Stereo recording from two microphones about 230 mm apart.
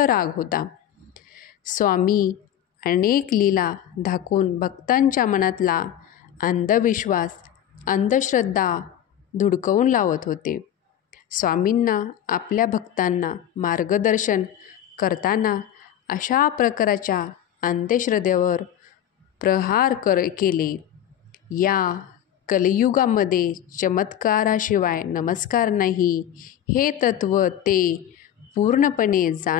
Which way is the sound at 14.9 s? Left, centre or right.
Left.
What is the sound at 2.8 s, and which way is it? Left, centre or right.
A woman's voice, left.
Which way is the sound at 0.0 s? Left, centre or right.
Left.